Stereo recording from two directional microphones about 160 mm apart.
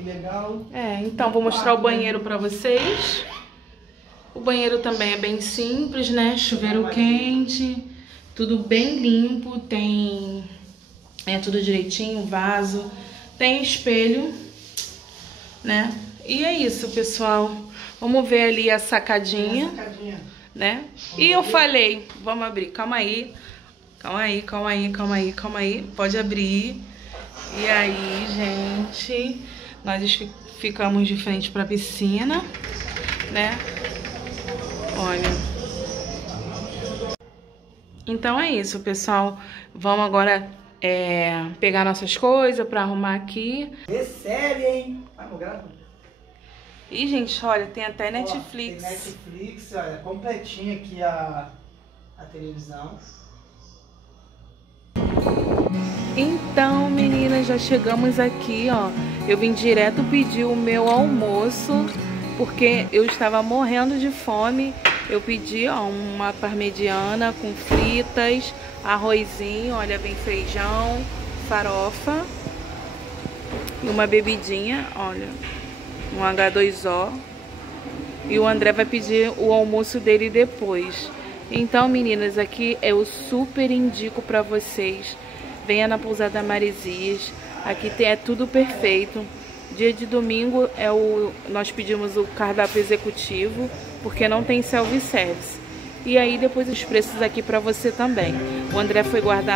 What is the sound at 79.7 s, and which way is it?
Speech, centre (ahead or behind).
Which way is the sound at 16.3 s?
10° left (ahead or behind).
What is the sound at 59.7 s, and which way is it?
Speech, 5° left (ahead or behind).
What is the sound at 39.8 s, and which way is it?
Speech, 25° left (ahead or behind).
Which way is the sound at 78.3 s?
10° left (ahead or behind).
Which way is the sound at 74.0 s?
10° left (ahead or behind).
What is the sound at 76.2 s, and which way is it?
Speech, 10° left (ahead or behind).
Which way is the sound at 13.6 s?
15° left (ahead or behind).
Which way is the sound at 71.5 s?
5° right (ahead or behind).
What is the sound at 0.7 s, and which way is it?
Speech, 10° left (ahead or behind).